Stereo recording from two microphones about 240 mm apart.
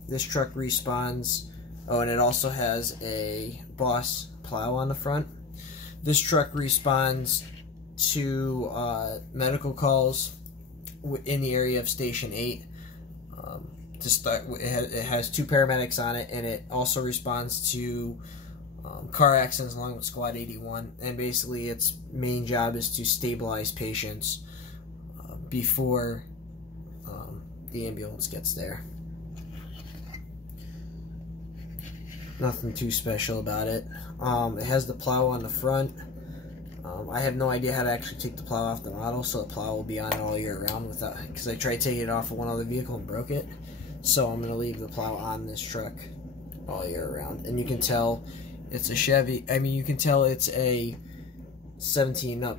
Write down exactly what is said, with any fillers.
This truck respawns. Oh, and it also has a Boss plow on the front. This truck responds to uh, medical calls in the area of Station eight. Um, to start, it has, it has two paramedics on it, and it also responds to um, car accidents along with Squad eighty-one. And basically, its main job is to stabilize patients uh, before um, the ambulance gets there. Nothing too special about it. Um, it has the plow on the front. Um, I have no idea how to actually take the plow off the model, so the plow will be on all year round without, because I tried taking it off of one other vehicle and broke it. So I'm going to leave the plow on this truck all year round. And you can tell it's a Chevy. I mean, you can tell it's a seventeen up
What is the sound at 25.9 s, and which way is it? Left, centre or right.
Speech, left.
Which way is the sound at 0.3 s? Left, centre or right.
Centre.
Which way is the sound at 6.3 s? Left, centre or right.
Left.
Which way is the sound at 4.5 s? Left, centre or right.
Left.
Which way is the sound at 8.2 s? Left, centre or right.
Centre.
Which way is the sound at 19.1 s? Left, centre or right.
Left.